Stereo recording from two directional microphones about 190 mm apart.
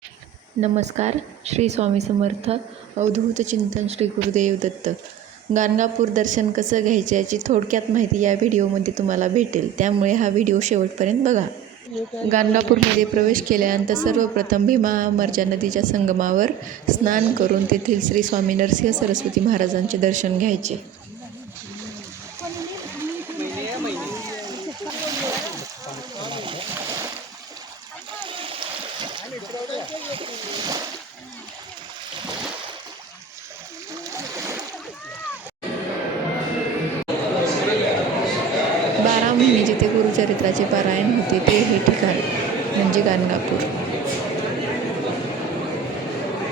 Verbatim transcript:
नमस्कार. श्री स्वामी समर्थ. अवधूत चिंतन श्री गुरुदेव दत्त. गाणगापूर दर्शन कसं घ्यायचे याची थोडक्यात माहिती या व्हिडिओमध्ये तुम्हाला भेटेल, त्यामुळे हा व्हिडिओ शेवटपर्यंत बघा. गाणगापूरमध्ये प्रवेश केल्यानंतर सर्वप्रथम भीमा अमरजा नदीच्या संगमावर स्नान करून तेथील श्री स्वामी नरसिंह सरस्वती महाराजांचे दर्शन घ्यायचे. बारा महिने जिथे गुरुचरित्राचे पारायण होते ते हे ठिकाण म्हणजे गाणगापूर.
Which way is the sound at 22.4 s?
15° right (ahead or behind).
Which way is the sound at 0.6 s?
35° right (ahead or behind).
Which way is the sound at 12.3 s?
40° right (ahead or behind).